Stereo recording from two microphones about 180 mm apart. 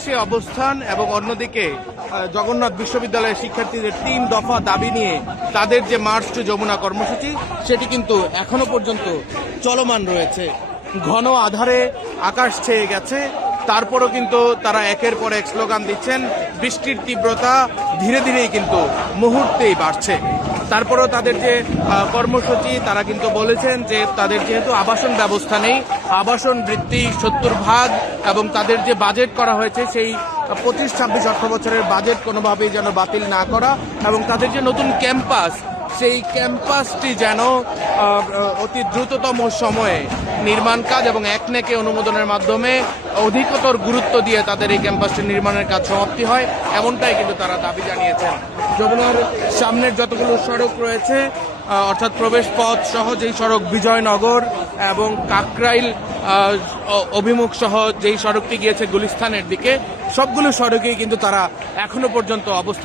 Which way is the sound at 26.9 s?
5° right (ahead or behind).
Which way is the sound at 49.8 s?
15° right (ahead or behind).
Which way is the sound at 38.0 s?
10° left (ahead or behind).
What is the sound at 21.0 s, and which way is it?
Speech, 10° right (ahead or behind).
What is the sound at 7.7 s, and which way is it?
A man's voice, 30° left (ahead or behind).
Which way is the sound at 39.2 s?
Centre (ahead or behind).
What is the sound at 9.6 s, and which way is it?
A man's voice, 45° left (ahead or behind).